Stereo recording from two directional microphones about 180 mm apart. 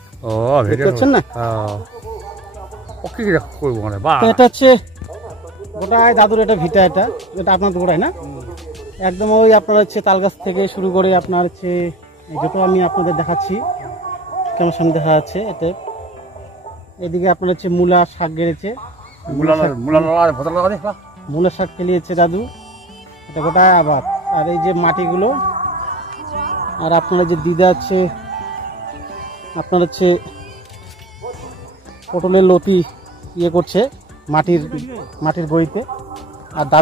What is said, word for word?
ও দেখতে পাচ্ছেন না? ও কি করবো মানে বা এটা হচ্ছে গোটায় দাদুর এটা ভিটা, এটা এটা আপনার গোটায় না একদম ওই আপনার হচ্ছে তাল গাছ থেকে শুরু করে আপনার হচ্ছে যেটা আমি আপনাদের দেখাচ্ছি কেমন সামনে দেখা যাচ্ছে। এতে এদিকে আপনার হচ্ছে মূলা শাক গেড়েছে, মূলা শাক ফেলিয়েছে দাদু, এটা গোটা আবাদ। আর এই যে মাটিগুলো, আর আপনার যে দিদা আছে আপনার হচ্ছে পটলের লতি ইয়ে করছে মাটির মাটির বইতে, আর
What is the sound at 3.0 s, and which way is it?
Speech, 10° right (ahead or behind).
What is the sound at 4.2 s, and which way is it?
Speech, 30° left (ahead or behind).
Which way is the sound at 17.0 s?
35° left (ahead or behind).